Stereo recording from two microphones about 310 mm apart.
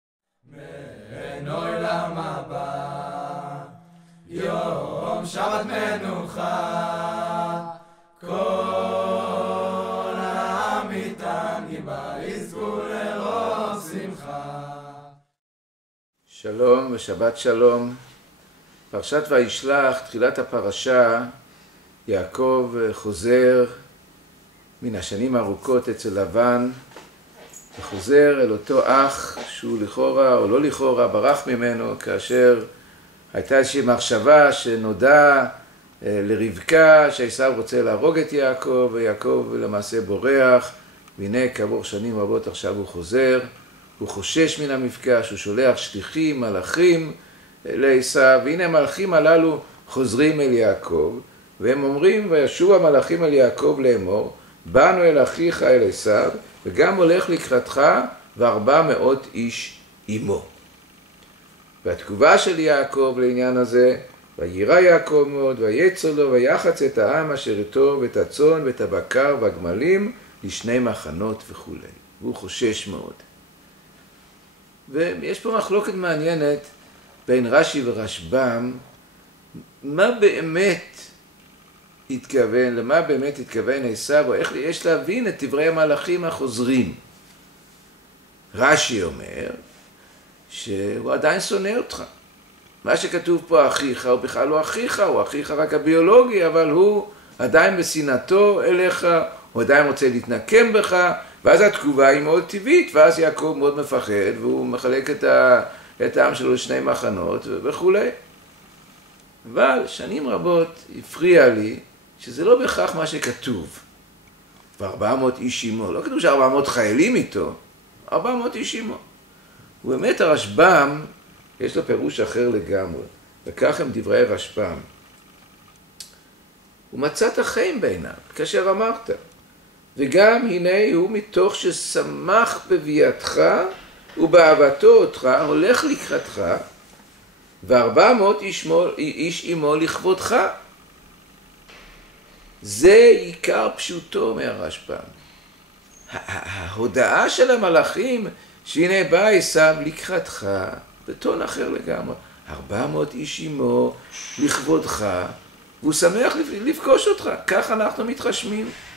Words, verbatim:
מעולם הבא, יום שבת מנוחה, כל העם איתן יבא יזכו לרוב שמחה. שלום ושבת שלום. פרשת וישלח, תחילת הפרשה, יעקב חוזר מן השנים הארוכות אצל לבן, וחוזר אל אותו אח שהוא לכאורה או לא לכאורה ברח ממנו, כאשר הייתה איזושהי מחשבה שנודע לרבקה שעשיו רוצה להרוג את יעקב, ויעקב למעשה בורח, והנה כעבור שנים רבות עכשיו הוא חוזר, הוא חושש מן המפגש, הוא שולח שליחים, מלאכים לעשיו, והנה המלאכים הללו חוזרים אל יעקב, והם אומרים, וישובו המלאכים אל יעקב לאמור, באנו אל אחיך אל עשיו, וגם הולך לקראתך וארבע מאות איש עמו. והתגובה של יעקב לעניין הזה, וירא יעקב מאוד, ויצר לו, ויחץ את העם אשר איתו, ואת הצאן, ואת הבקר והגמלים, לשני מחנות וכו'. והוא חושש מאוד. ויש פה מחלוקת מעניינת בין רש"י ורשב"ם, מה באמת התכוון, למה באמת התכוון עשיו, או איך יש להבין את דברי המלאכים החוזרים. רש"י אומר שהוא עדיין שונא אותך. מה שכתוב פה אחיך הוא בכלל לא אחיך, הוא אחיך רק הביולוגי, אבל הוא עדיין בשנאתו אליך, הוא עדיין רוצה להתנקם בך, ואז התגובה היא מאוד טבעית, ואז יעקב מאוד מפחד, והוא מחלק את, ה... את העם שלו לשני מחנות וכו'. אבל שנים רבות הפריע לי שזה לא בכך מה שכתוב. וארבע מאות איש עמו, לא כתוב שארבע מאות חיילים איתו, ארבע מאות איש עמו. ובאמת הרשב"ם יש לו פירוש אחר לגמרי, וכך הם דברי רשב"ם. ומצאת חיים בעיניו, כאשר אמרת, וגם הנה הוא מתוך ששמח בביאתך ובאהבתו אותך, הולך לקראתך, וארבע מאות איש עמו לכבודך. זה עיקר פשוטו מהרשב"ם. ההודעה של המלאכים שהנה בא עשיו לקראתך, בטון אחר לגמרי, ארבע מאות איש עמו לכבודך, והוא שמח לפגוש אותך. כך אנחנו מתרשמים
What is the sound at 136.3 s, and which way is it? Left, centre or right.
Speech, centre.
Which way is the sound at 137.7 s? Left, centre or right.
Centre.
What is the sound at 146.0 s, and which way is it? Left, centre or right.
Speech, centre.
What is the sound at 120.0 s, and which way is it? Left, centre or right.
Speech, centre.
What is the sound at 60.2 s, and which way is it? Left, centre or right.
Speech, right.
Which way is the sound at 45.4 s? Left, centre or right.
Centre.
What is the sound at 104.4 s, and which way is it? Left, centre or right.
Speech, centre.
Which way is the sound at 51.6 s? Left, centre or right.
Centre.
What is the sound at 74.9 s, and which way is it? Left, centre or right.
Speech, centre.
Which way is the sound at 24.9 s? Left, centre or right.
Centre.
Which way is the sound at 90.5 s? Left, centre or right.
Centre.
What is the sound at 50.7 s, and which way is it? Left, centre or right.
Speech, centre.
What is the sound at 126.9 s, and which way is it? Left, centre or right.
Speech, centre.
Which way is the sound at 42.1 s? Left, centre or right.
Centre.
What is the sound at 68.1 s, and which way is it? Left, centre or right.
Speech, centre.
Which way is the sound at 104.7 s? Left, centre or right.
Centre.